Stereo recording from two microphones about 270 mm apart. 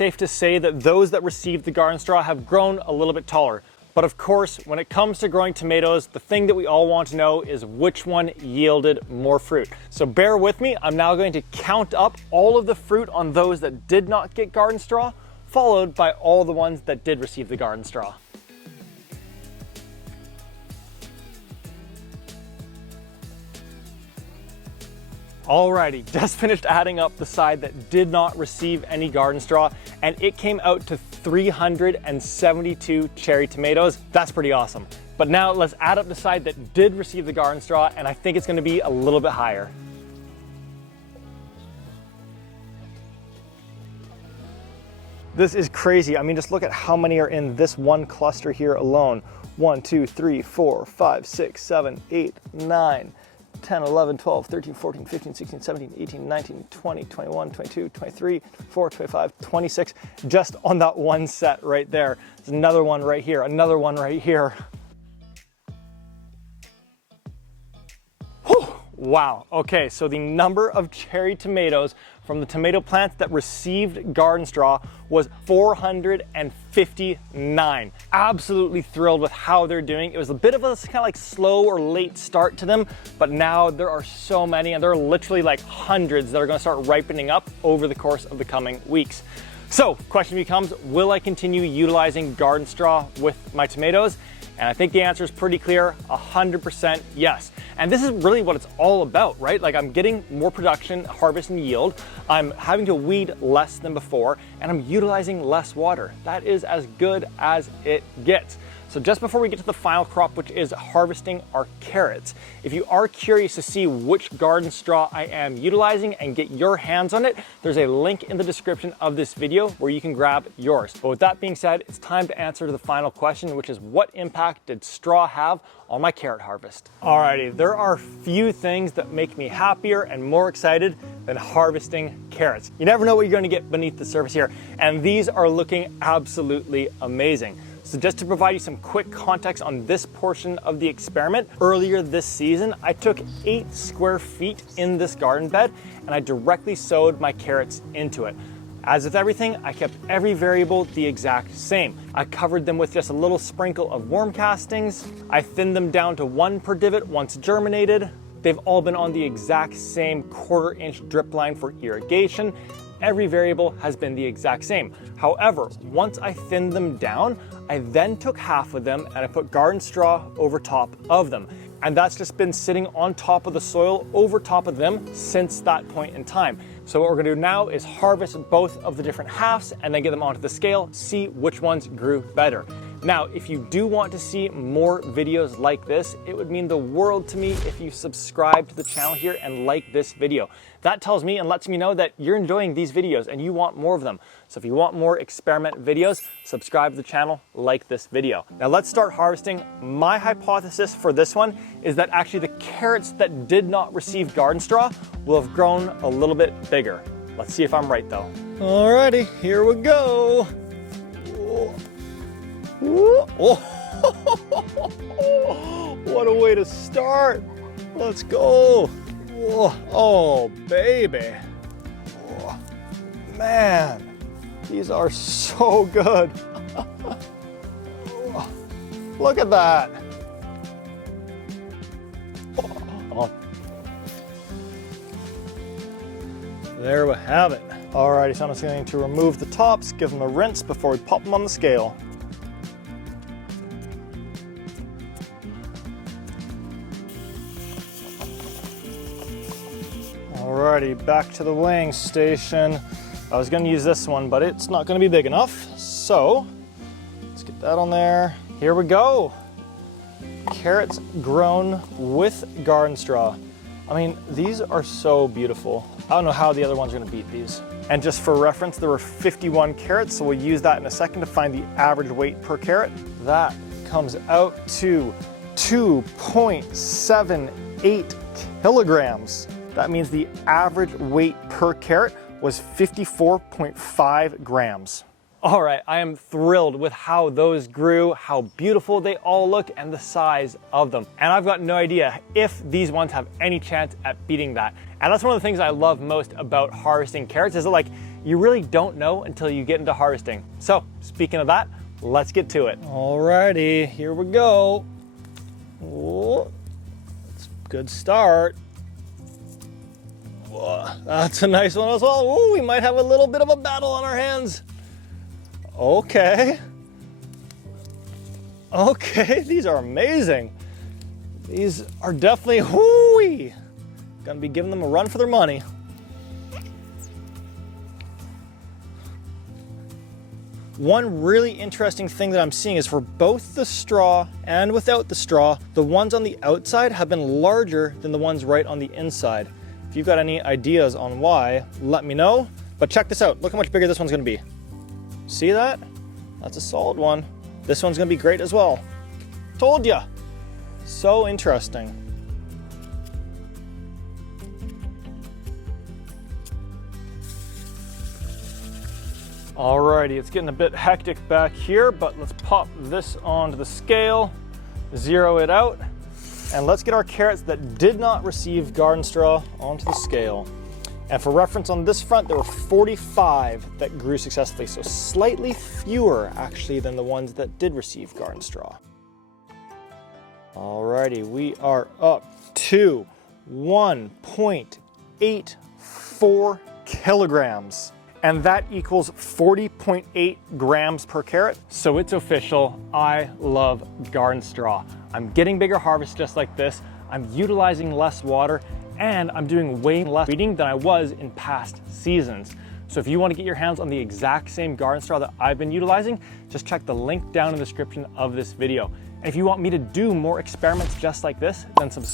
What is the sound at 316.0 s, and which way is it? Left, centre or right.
Speech, centre.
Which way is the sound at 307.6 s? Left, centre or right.
Centre.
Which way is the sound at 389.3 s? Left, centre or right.
Centre.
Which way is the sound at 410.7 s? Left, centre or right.
Centre.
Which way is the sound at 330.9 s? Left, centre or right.
Centre.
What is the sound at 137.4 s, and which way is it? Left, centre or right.
Speech, centre.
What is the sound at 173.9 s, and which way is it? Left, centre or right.
Speech, left.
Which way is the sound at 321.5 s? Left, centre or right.
Centre.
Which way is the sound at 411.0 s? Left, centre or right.
Centre.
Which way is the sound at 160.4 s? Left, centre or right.
Centre.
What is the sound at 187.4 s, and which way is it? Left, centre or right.
A man's voice, centre.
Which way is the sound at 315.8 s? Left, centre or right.
Left.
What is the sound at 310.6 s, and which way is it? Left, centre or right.
Speech, centre.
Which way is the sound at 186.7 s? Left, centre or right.
Left.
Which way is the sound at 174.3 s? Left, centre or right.
Centre.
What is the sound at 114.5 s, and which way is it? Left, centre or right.
Speech, centre.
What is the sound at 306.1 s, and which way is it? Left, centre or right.
Speech, left.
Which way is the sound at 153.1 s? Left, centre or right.
Left.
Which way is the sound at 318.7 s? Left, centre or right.
Centre.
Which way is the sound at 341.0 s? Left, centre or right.
Left.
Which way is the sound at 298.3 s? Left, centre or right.
Centre.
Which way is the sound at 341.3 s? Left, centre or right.
Centre.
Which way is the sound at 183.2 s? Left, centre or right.
Centre.